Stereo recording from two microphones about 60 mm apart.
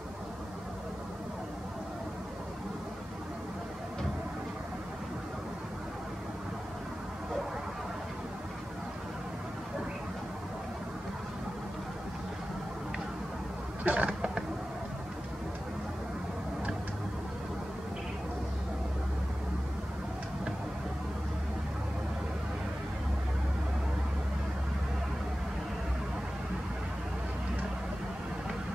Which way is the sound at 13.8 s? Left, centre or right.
Right.